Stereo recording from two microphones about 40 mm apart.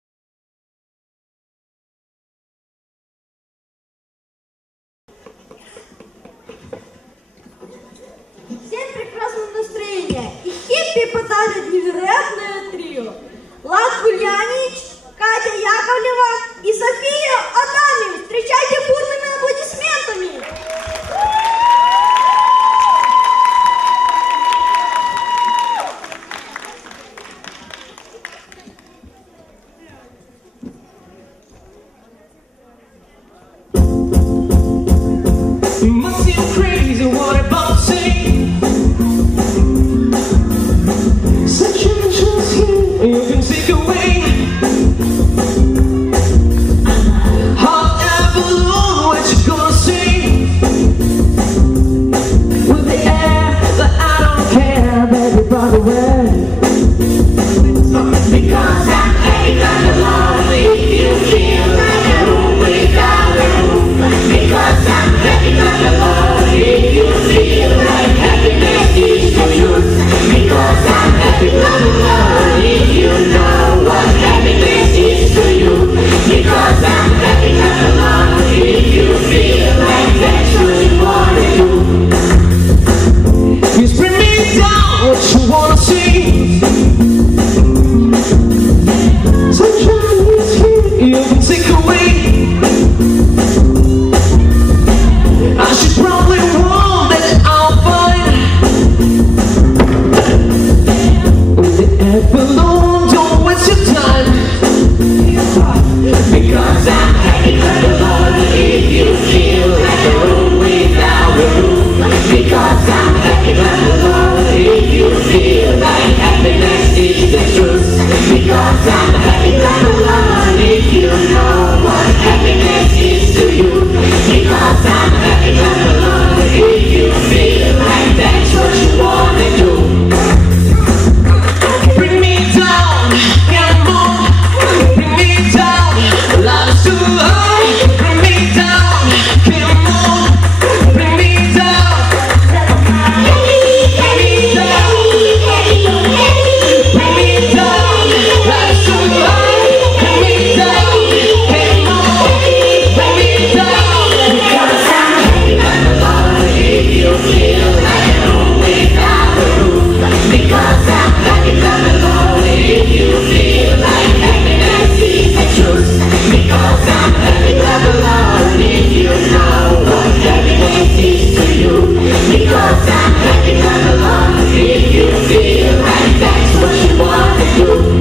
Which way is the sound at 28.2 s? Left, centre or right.
Left.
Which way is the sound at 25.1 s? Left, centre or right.
Left.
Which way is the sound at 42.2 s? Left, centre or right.
Centre.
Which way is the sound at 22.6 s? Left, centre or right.
Centre.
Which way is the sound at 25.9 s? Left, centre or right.
Centre.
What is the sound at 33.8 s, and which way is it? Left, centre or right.
Music, centre.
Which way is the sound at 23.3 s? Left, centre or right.
Left.